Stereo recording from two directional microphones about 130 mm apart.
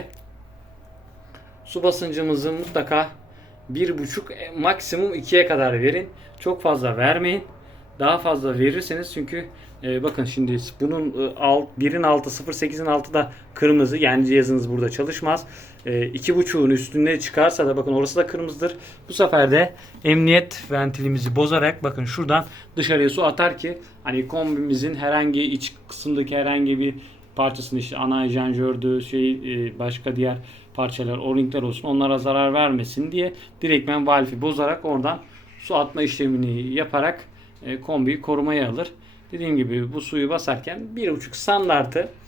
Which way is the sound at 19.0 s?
35° right (ahead or behind).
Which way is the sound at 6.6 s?
45° right (ahead or behind).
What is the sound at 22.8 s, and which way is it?
Speech, 35° right (ahead or behind).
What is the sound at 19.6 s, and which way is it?
Speech, 15° right (ahead or behind).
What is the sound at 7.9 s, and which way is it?
Speech, 40° right (ahead or behind).